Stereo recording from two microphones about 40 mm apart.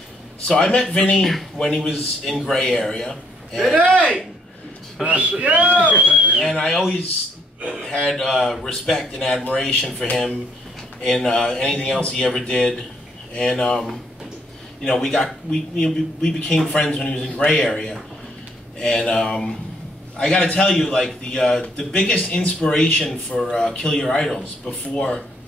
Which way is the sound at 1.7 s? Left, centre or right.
Left.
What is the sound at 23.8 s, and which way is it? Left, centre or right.
A man's voice, centre.